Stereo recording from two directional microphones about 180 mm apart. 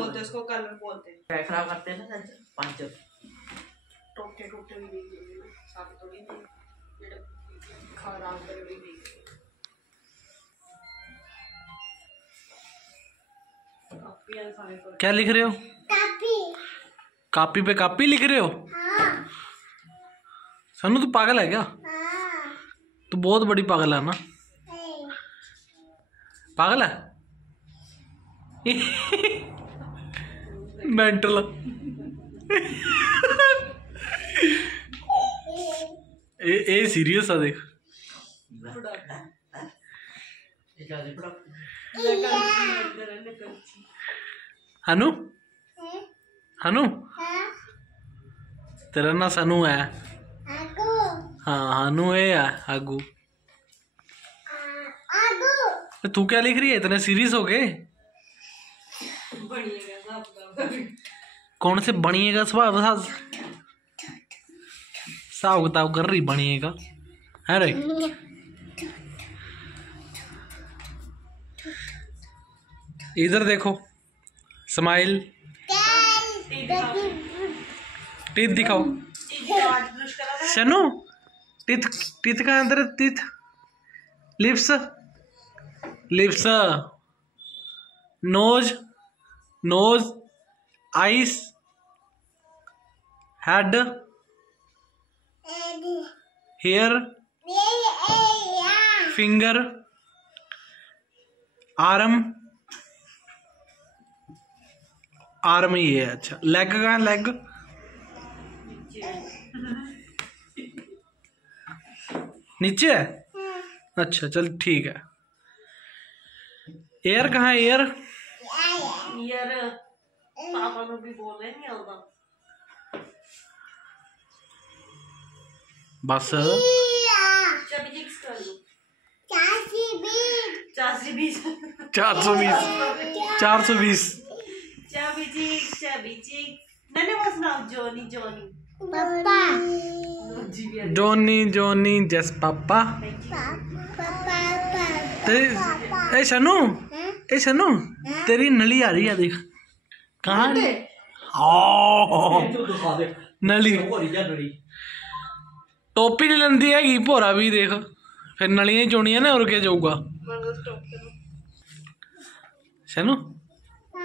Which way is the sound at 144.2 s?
5° left (ahead or behind).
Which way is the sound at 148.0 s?
Centre (ahead or behind).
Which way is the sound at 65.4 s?
5° left (ahead or behind).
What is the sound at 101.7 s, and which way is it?
A man's voice, 10° left (ahead or behind).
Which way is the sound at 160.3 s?
5° left (ahead or behind).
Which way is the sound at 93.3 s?
10° left (ahead or behind).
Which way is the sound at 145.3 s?
15° left (ahead or behind).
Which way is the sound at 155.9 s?
5° left (ahead or behind).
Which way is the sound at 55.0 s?
40° left (ahead or behind).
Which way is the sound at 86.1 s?
10° left (ahead or behind).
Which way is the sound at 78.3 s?
10° left (ahead or behind).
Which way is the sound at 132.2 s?
5° left (ahead or behind).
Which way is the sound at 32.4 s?
5° left (ahead or behind).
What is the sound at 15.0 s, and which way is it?
A man's voice, 10° left (ahead or behind).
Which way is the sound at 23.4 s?
10° left (ahead or behind).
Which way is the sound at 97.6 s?
30° left (ahead or behind).